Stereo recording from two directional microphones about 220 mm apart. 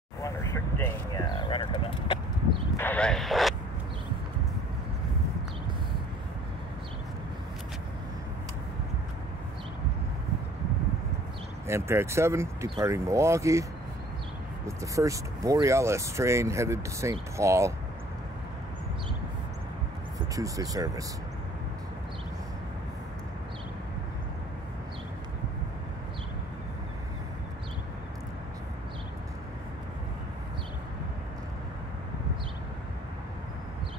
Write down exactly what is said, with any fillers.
One restricting, uh, runner coming up. All right. Amtrak seven departing Milwaukee with the first Borealis train headed to Saint Paul for Tuesday service.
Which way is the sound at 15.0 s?
15° right (ahead or behind).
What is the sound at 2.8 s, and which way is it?
Vehicle, 5° left (ahead or behind).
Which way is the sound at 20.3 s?
15° right (ahead or behind).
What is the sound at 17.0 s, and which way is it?
Speech, 15° right (ahead or behind).